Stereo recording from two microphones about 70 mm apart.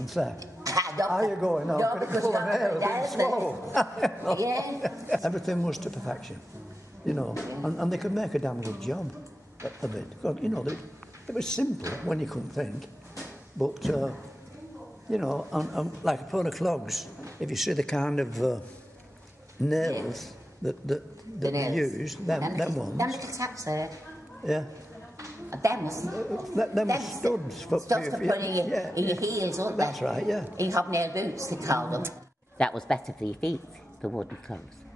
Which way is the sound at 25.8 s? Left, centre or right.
Right.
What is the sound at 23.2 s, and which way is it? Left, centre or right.
A woman's voice, right.